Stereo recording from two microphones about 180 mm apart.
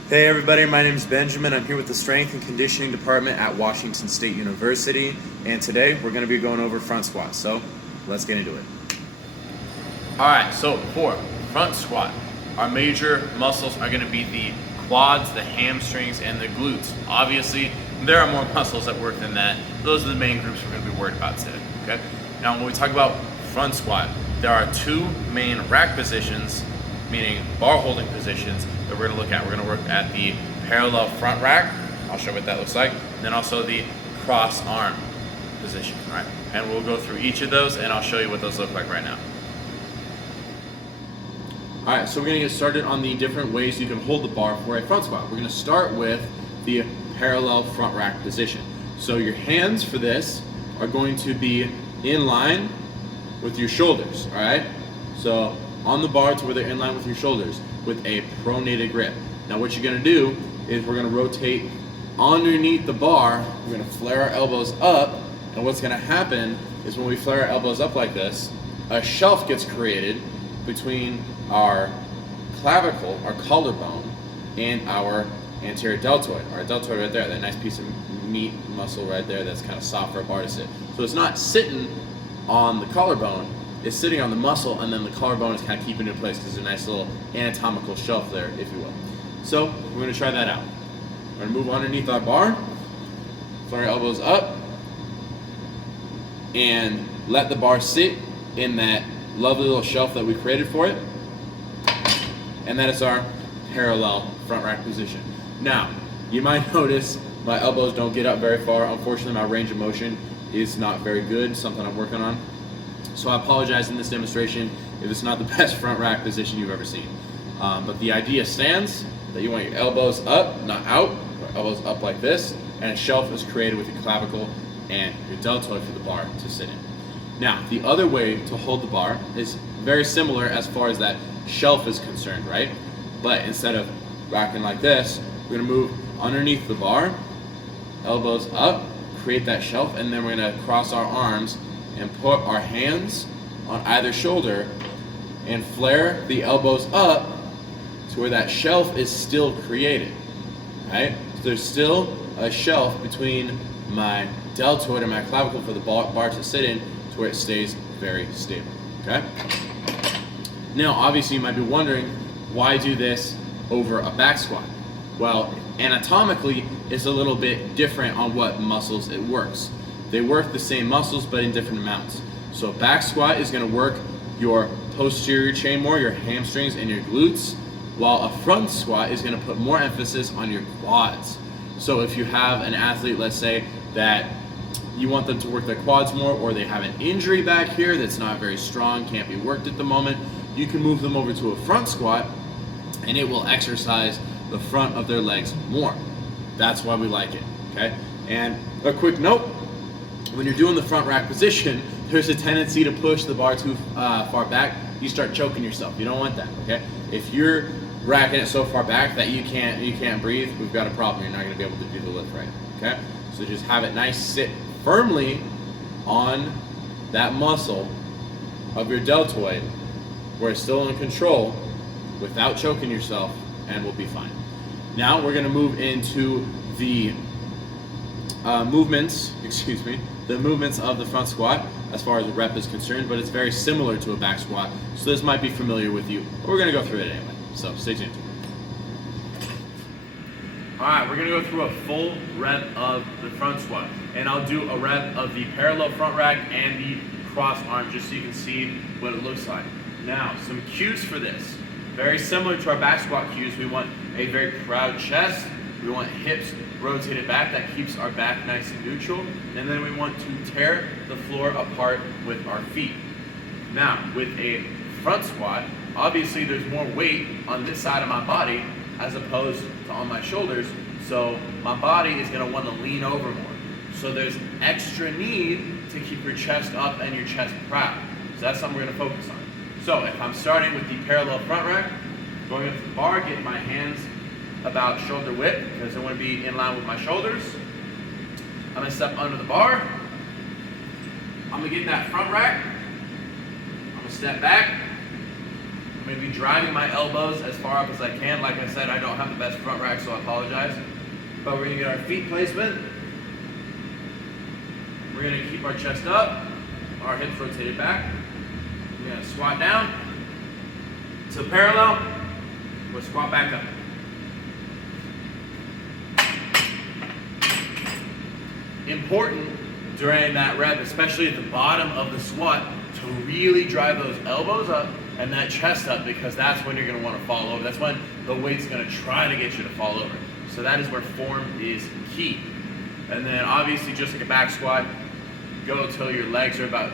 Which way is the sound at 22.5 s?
10° left (ahead or behind).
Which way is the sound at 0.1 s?
15° right (ahead or behind).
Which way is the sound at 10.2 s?
10° left (ahead or behind).